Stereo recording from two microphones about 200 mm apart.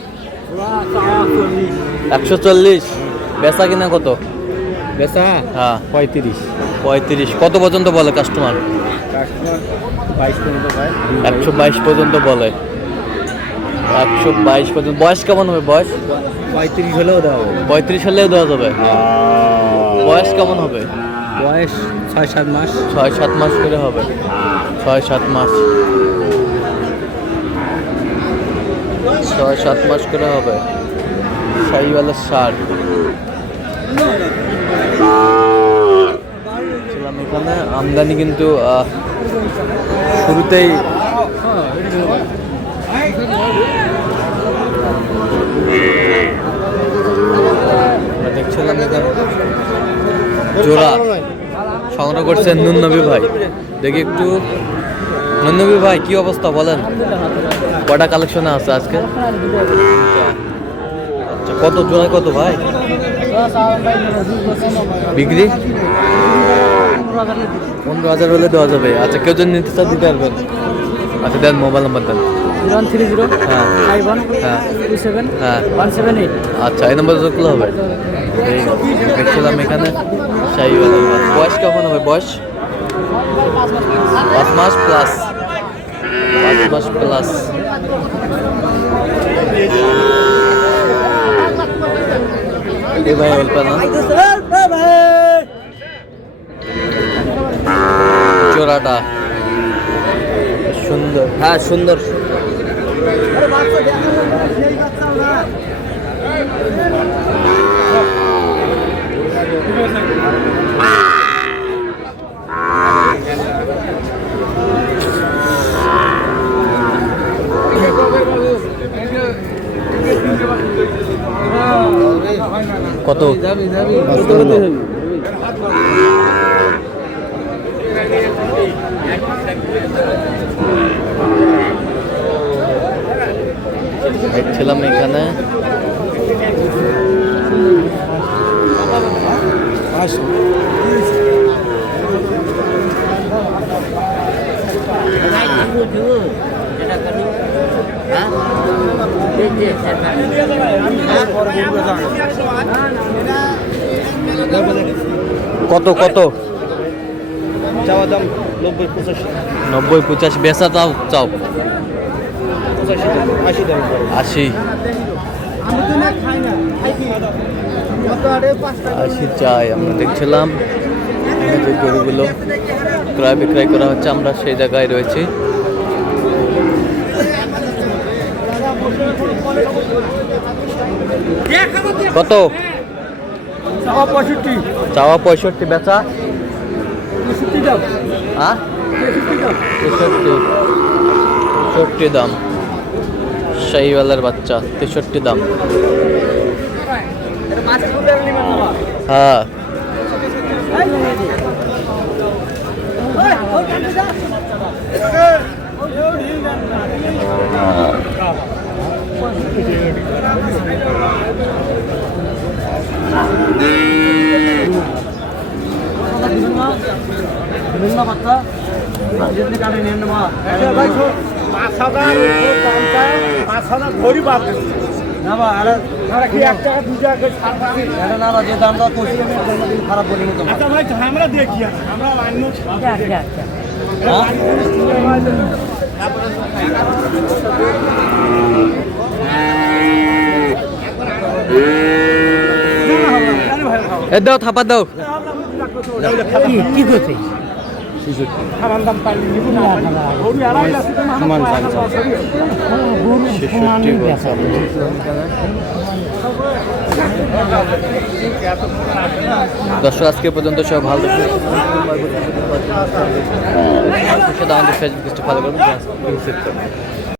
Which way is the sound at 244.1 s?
5° left (ahead or behind).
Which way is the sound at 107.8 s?
50° left (ahead or behind).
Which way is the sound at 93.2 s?
10° right (ahead or behind).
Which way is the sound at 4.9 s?
50° left (ahead or behind).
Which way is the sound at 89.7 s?
30° right (ahead or behind).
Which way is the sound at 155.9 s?
Centre (ahead or behind).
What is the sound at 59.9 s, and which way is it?
Livestock, 40° right (ahead or behind).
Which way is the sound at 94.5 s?
20° left (ahead or behind).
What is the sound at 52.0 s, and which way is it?
Speech, 5° right (ahead or behind).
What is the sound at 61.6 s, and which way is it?
Speech, 10° right (ahead or behind).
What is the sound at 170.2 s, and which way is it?
A man's voice, 5° right (ahead or behind).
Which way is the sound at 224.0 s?
10° right (ahead or behind).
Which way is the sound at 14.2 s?
5° right (ahead or behind).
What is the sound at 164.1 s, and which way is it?
A man's voice, centre (ahead or behind).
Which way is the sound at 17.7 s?
5° right (ahead or behind).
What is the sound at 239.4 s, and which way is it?
Cattle, 50° right (ahead or behind).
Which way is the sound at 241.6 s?
55° right (ahead or behind).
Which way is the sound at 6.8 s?
Centre (ahead or behind).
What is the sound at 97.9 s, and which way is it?
Livestock, centre (ahead or behind).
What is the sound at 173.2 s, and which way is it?
A man's voice, 5° left (ahead or behind).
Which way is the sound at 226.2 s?
20° right (ahead or behind).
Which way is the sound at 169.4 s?
15° left (ahead or behind).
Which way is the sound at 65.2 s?
5° right (ahead or behind).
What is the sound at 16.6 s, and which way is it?
Speech, 50° right (ahead or behind).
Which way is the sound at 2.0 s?
5° right (ahead or behind).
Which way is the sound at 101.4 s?
5° right (ahead or behind).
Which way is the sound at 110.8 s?
5° right (ahead or behind).